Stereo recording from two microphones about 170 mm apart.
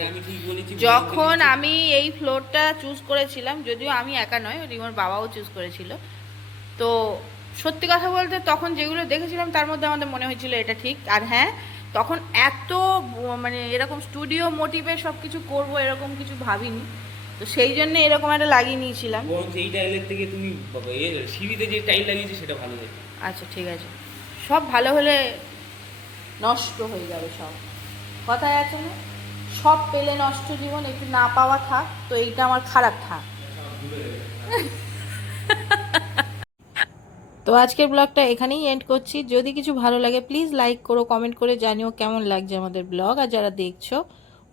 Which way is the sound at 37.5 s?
40° left (ahead or behind).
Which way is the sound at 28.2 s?
30° right (ahead or behind).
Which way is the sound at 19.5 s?
60° right (ahead or behind).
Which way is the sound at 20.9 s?
50° right (ahead or behind).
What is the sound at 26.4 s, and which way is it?
A woman's voice, 30° right (ahead or behind).